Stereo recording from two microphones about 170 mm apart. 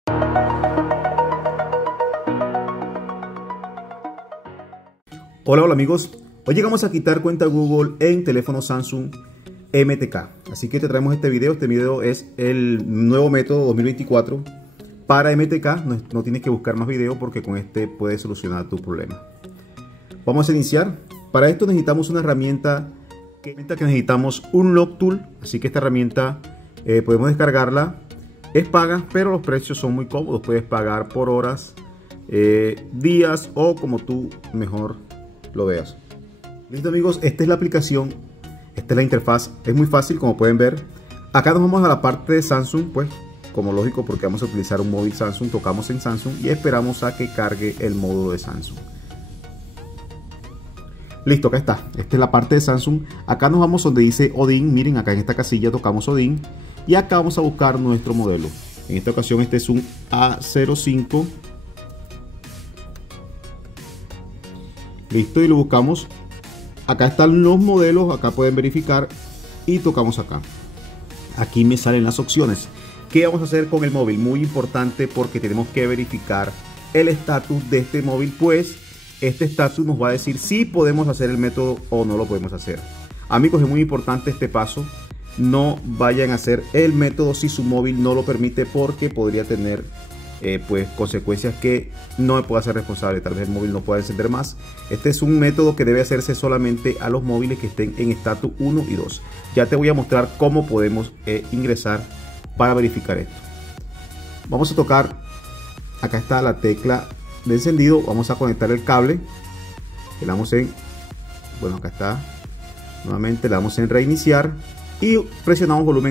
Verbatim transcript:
Hola, hola amigos, hoy llegamos a quitar cuenta Google en teléfono Samsung M T K, así que te traemos este video. Este video es el nuevo método dos mil veinticuatro para M T K. No, no tienes que buscar más video porque con este puedes solucionar tu problema. Vamos a iniciar. Para esto necesitamos una herramienta que, que necesitamos un Lock Tool, así que esta herramienta eh, podemos descargarla. Es paga, pero los precios son muy cómodos. Puedes pagar por horas, eh, días o como tú mejor lo veas. Listo amigos, esta es la aplicación, esta es la interfaz, es muy fácil como pueden ver. Acá nos vamos a la parte de Samsung, pues como lógico porque vamos a utilizar un móvil Samsung. Tocamos en Samsung y esperamos a que cargue el módulo de Samsung. Listo, acá está, esta es la parte de Samsung. Acá nos vamos donde dice Odin, miren acá en esta casilla tocamos Odin y acá vamos a buscar nuestro modelo. En esta ocasión este es un A cero cinco. Listo, y lo buscamos. Acá están los modelos, acá pueden verificar y tocamos acá. Aquí me salen las opciones. ¿Qué vamos a hacer con el móvil? Muy importante porque tenemos que verificar el estatus de este móvil, pues este estatus nos va a decir si podemos hacer el método o no lo podemos hacer. Amigos, es muy importante este paso. No vayan a hacer el método si su móvil no lo permite, porque podría tener Eh, pues consecuencias que no me pueda ser responsable. Tal vez el móvil no pueda encender más. Este es un método que debe hacerse solamente a los móviles que estén en estatus uno y dos. Ya te voy a mostrar cómo podemos eh, ingresar para verificar esto. Vamos a tocar, acá está la tecla de encendido. Vamos a conectar el cable, le damos en, bueno acá está, nuevamente le damos en reiniciar y presionamos volumen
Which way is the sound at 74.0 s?
Centre (ahead or behind).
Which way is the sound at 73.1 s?
5° right (ahead or behind).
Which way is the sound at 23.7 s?
Centre (ahead or behind).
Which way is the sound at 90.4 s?
5° left (ahead or behind).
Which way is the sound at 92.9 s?
15° left (ahead or behind).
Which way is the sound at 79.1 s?
10° left (ahead or behind).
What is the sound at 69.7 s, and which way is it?
Speech, 40° left (ahead or behind).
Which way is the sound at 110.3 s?
20° left (ahead or behind).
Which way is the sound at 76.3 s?
20° left (ahead or behind).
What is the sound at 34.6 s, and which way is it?
Speech, 25° left (ahead or behind).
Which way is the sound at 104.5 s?
20° left (ahead or behind).